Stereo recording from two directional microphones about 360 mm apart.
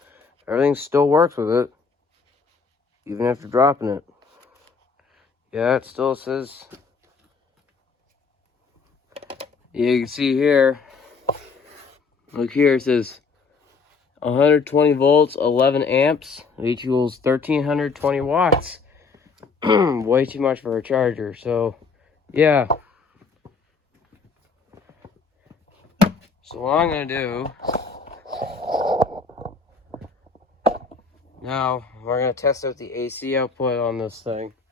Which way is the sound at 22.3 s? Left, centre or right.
Centre.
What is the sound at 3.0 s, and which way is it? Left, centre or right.
Speech, centre.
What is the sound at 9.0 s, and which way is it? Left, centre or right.
Typing, centre.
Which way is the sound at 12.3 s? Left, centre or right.
Centre.